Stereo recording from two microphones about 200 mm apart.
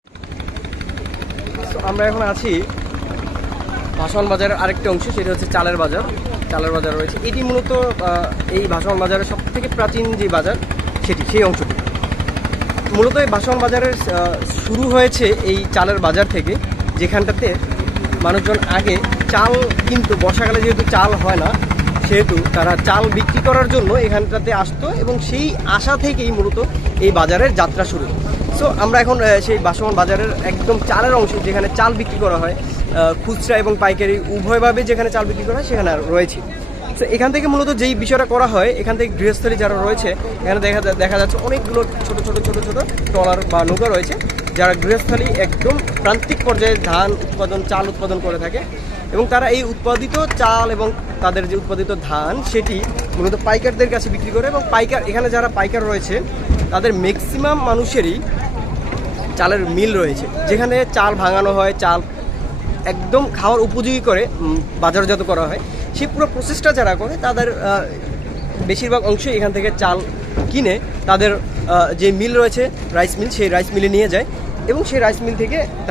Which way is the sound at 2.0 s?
5° left (ahead or behind).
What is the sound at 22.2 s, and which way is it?
Speech, 55° right (ahead or behind).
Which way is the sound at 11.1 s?
10° left (ahead or behind).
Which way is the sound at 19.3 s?
5° left (ahead or behind).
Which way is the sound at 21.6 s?
60° right (ahead or behind).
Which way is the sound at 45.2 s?
55° right (ahead or behind).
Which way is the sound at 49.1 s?
Centre (ahead or behind).